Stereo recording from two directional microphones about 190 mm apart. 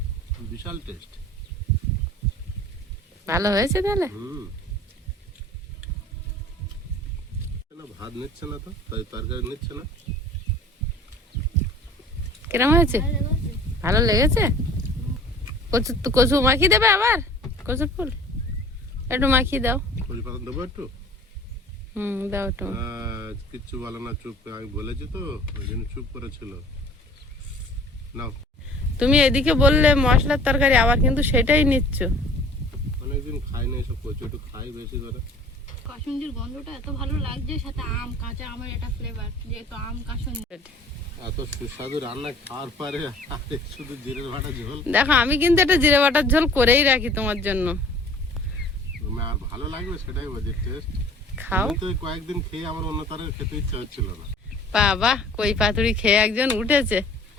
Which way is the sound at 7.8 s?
20° right (ahead or behind).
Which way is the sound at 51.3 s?
10° right (ahead or behind).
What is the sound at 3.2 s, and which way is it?
Speech, 15° right (ahead or behind).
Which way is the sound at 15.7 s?
15° right (ahead or behind).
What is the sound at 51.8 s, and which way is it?
Speech, 25° right (ahead or behind).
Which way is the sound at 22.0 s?
10° right (ahead or behind).